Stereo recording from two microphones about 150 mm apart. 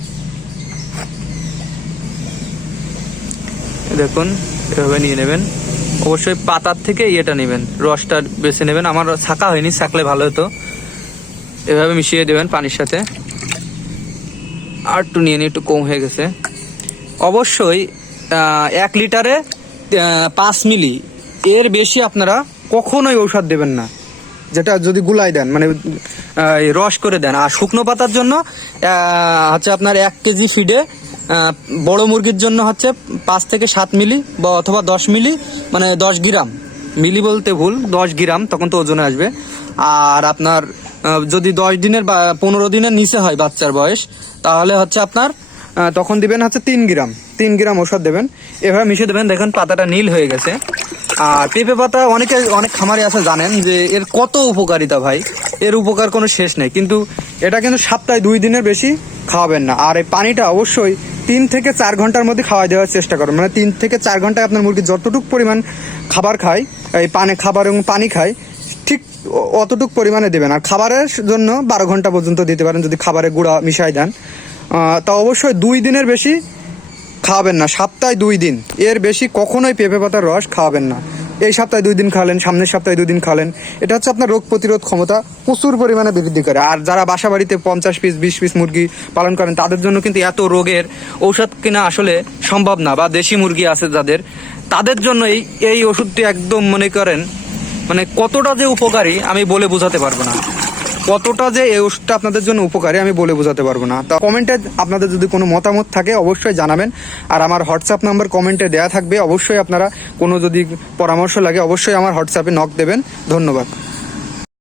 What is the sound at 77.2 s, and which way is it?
A man's voice, centre (ahead or behind).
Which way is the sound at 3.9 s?
15° right (ahead or behind).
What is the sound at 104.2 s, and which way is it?
Speech, 15° right (ahead or behind).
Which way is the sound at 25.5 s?
15° right (ahead or behind).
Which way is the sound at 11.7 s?
5° right (ahead or behind).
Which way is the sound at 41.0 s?
20° right (ahead or behind).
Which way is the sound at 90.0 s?
Centre (ahead or behind).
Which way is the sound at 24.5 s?
25° right (ahead or behind).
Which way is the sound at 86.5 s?
10° right (ahead or behind).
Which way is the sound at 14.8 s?
5° right (ahead or behind).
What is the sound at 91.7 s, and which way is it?
Speech, 5° right (ahead or behind).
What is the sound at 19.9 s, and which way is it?
A man's voice, 30° right (ahead or behind).